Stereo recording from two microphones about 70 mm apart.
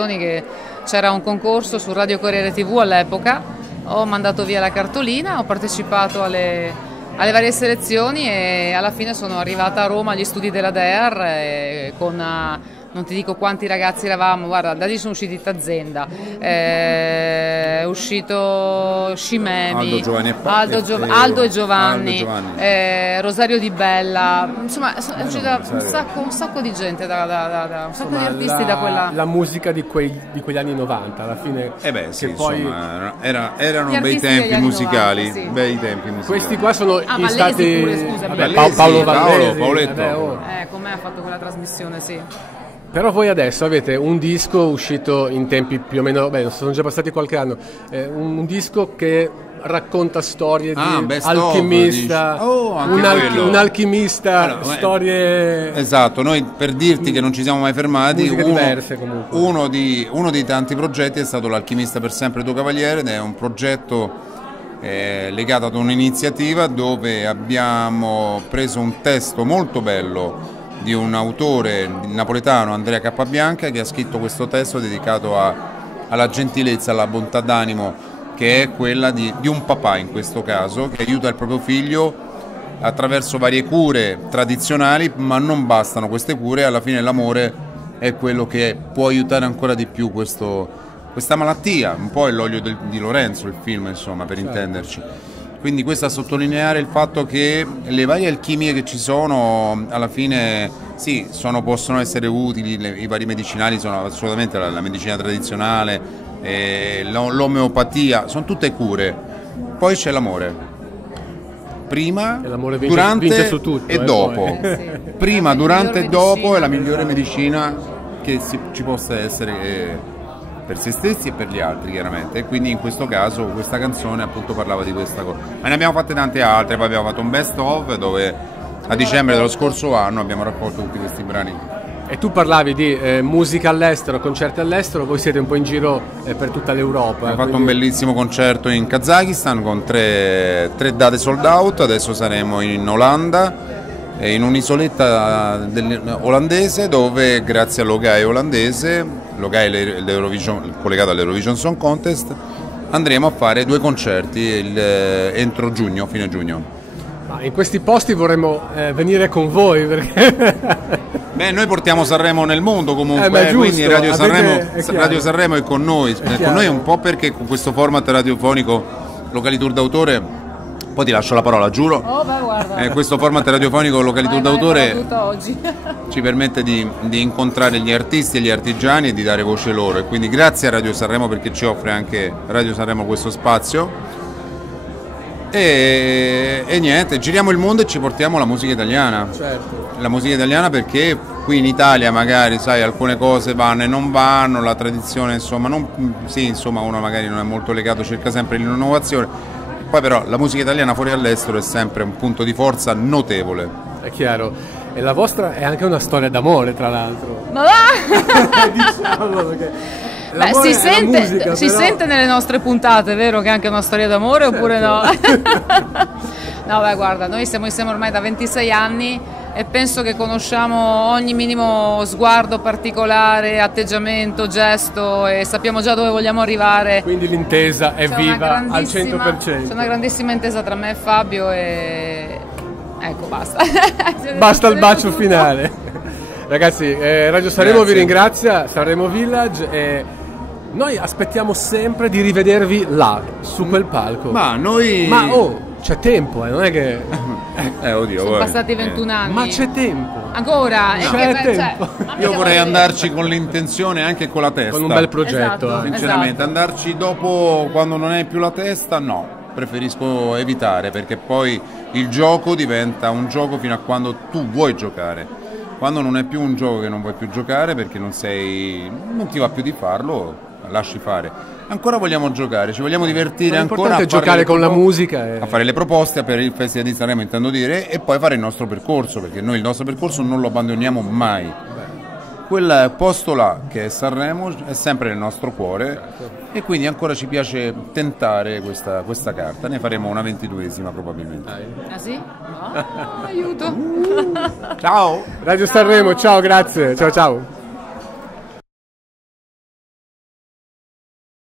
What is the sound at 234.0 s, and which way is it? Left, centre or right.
A woman's voice, centre.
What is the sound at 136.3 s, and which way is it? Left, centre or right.
Speech, right.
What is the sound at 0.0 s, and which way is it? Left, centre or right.
Speech, centre.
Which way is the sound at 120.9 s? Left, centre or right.
Right.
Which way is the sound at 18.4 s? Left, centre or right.
Centre.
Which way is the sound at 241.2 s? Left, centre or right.
Right.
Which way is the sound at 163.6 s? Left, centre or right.
Centre.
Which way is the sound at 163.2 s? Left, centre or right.
Right.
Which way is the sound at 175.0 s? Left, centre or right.
Left.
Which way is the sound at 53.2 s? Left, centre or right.
Centre.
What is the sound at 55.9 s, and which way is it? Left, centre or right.
A man's voice, centre.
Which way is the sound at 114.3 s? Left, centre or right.
Centre.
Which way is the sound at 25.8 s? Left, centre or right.
Centre.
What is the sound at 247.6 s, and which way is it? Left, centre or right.
Speech, right.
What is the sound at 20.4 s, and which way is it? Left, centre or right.
Speech, centre.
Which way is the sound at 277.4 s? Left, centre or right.
Centre.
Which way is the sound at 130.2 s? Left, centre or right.
Right.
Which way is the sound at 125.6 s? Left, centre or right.
Centre.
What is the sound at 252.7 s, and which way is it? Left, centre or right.
A man's voice, centre.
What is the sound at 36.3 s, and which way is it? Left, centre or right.
Speech, right.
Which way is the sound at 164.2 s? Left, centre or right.
Centre.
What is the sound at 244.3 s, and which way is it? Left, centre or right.
Speech, left.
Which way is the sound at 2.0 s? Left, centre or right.
Centre.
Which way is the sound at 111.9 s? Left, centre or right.
Centre.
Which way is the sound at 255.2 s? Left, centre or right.
Centre.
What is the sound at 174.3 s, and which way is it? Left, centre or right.
Speech, centre.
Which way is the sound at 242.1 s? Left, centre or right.
Centre.